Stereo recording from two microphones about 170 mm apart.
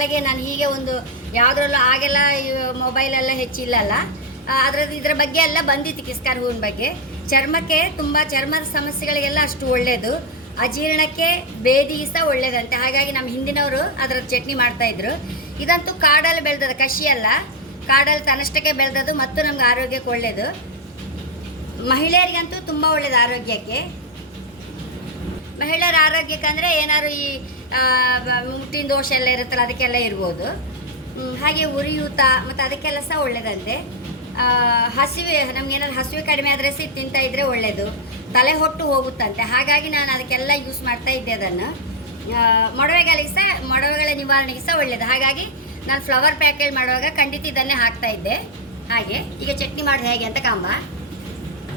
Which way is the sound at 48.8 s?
70° left (ahead or behind).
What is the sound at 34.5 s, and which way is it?
A woman's voice, 70° left (ahead or behind).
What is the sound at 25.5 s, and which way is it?
A woman's voice, 60° left (ahead or behind).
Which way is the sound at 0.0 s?
50° left (ahead or behind).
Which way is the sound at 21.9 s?
70° left (ahead or behind).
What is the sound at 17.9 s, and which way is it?
A woman's voice, 60° left (ahead or behind).